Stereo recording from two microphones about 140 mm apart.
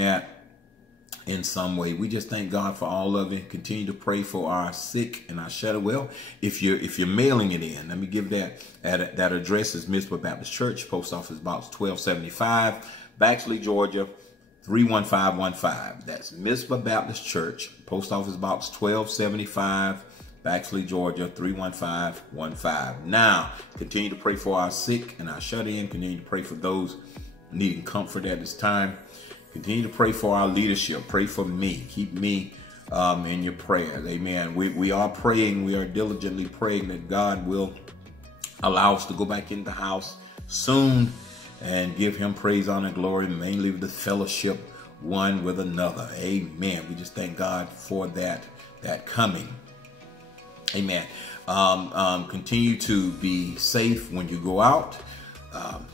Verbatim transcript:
that in some way. We just thank God for all of it. Continue to pray for our sick and our shadow. Well, if you're if you're mailing it in, let me give that at that address is Mitzvah Baptist Church, Post Office Box twelve seventy-five, Baxley, Georgia three one five one five. That's Mitzvah Baptist Church, Post Office Box twelve seventy-five, Baxley, Georgia three one five one five. Now, continue to pray for our sick and our shut-in. Continue to pray for those needing comfort at this time. Continue to pray for our leadership. Pray for me. Keep me um, in your prayers. Amen. We, we are praying. We are diligently praying that God will allow us to go back in the house soon and give him praise, honor, glory, mainly the fellowship one with another. Amen. We just thank God for that, that coming. Amen. Um, um, continue to be safe when you go out. Um,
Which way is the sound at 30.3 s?
50° left (ahead or behind).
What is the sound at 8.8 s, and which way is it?
A man's voice, 20° left (ahead or behind).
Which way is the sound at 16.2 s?
60° left (ahead or behind).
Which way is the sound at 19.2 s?
25° left (ahead or behind).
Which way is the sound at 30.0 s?
30° left (ahead or behind).